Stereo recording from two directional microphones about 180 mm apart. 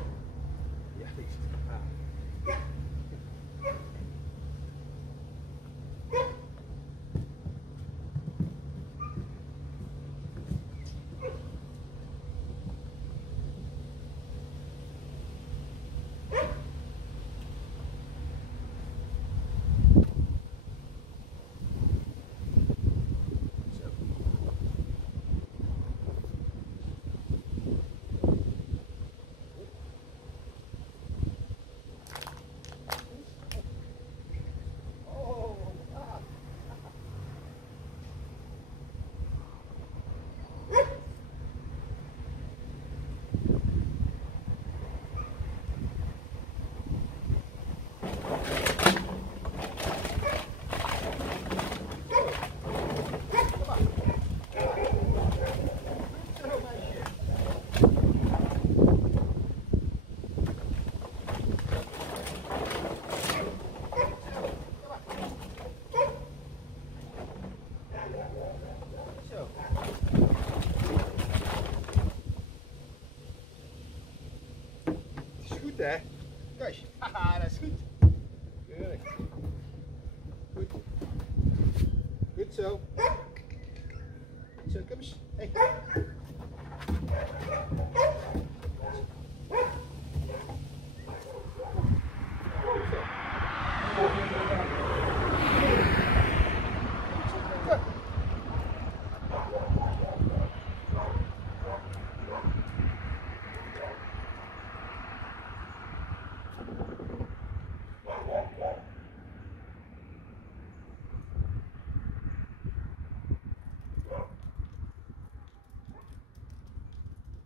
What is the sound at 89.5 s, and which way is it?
Dog, 45° right (ahead or behind).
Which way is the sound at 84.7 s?
Centre (ahead or behind).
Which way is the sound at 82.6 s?
5° left (ahead or behind).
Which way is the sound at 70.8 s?
10° left (ahead or behind).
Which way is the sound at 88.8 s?
45° left (ahead or behind).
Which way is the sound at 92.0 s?
5° right (ahead or behind).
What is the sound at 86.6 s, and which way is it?
Pigeon, centre (ahead or behind).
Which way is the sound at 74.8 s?
5° left (ahead or behind).